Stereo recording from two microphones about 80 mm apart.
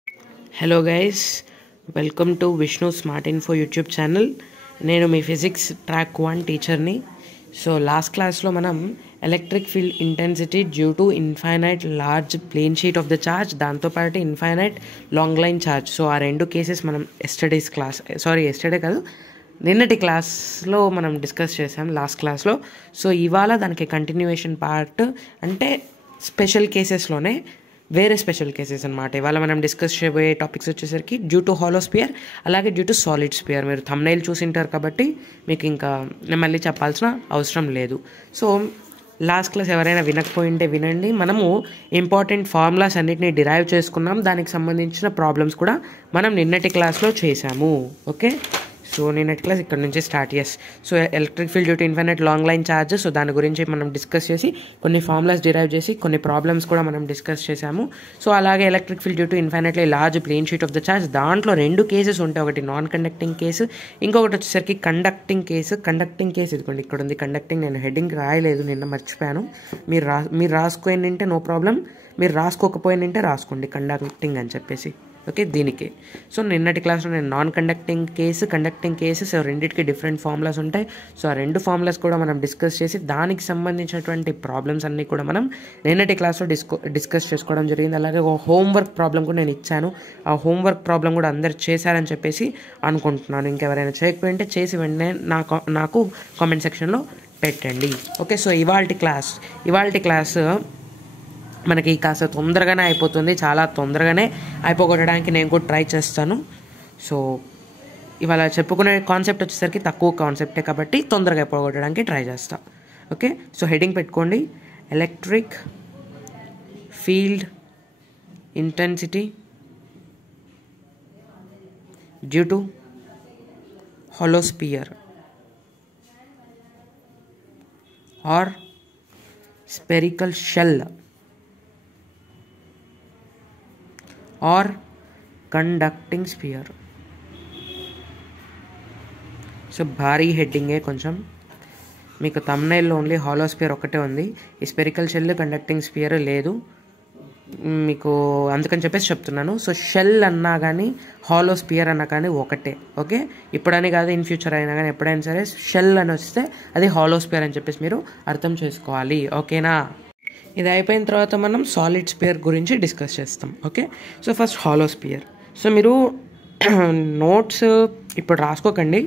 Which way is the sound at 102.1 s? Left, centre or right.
Right.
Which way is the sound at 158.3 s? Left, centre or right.
Right.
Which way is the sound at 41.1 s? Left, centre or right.
Right.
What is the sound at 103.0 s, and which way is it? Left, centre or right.
Speech, right.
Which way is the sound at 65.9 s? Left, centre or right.
Right.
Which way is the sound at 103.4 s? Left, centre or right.
Right.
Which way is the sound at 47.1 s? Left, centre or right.
Right.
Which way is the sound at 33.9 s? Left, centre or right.
Centre.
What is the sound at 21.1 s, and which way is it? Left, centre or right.
Speech, centre.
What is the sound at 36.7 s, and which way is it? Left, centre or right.
Speech, centre.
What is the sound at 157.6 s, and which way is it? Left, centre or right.
Speech, right.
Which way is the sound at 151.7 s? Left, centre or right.
Right.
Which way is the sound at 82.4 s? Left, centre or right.
Right.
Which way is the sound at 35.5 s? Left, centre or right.
Right.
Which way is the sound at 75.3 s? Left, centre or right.
Centre.